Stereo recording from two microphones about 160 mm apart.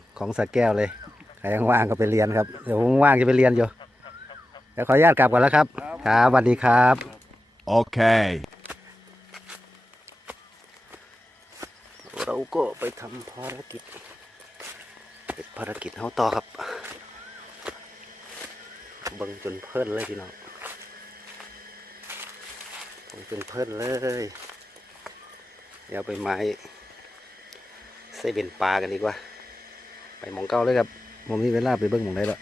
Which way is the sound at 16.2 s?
Centre (ahead or behind).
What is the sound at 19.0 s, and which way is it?
Speech, 15° right (ahead or behind).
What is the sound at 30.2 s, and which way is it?
Speech, 5° left (ahead or behind).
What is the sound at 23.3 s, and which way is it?
Speech, 20° right (ahead or behind).